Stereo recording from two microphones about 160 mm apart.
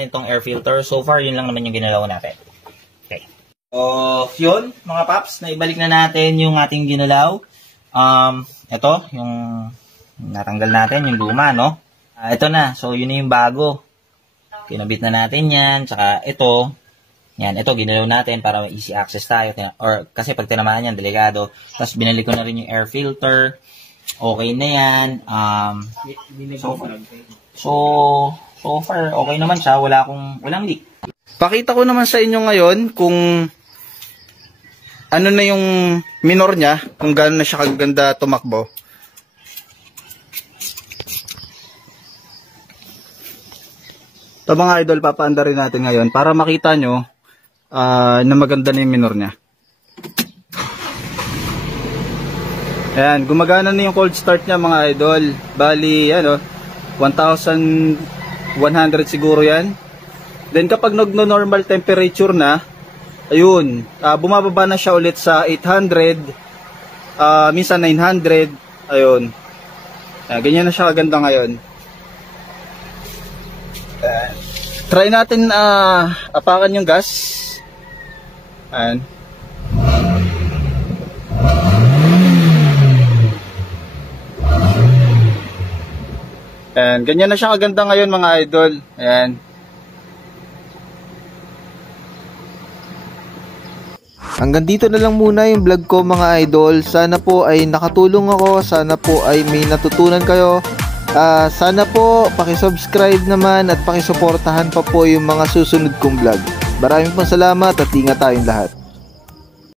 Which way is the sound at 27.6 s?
Centre (ahead or behind).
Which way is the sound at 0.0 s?
45° right (ahead or behind).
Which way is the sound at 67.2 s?
5° left (ahead or behind).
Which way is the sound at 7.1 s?
30° right (ahead or behind).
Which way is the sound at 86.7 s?
5° left (ahead or behind).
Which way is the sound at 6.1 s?
40° right (ahead or behind).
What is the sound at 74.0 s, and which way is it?
Speech, 15° left (ahead or behind).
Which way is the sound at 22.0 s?
30° right (ahead or behind).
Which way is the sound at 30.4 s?
5° left (ahead or behind).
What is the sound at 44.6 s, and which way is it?
A man's voice, 10° left (ahead or behind).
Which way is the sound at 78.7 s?
5° left (ahead or behind).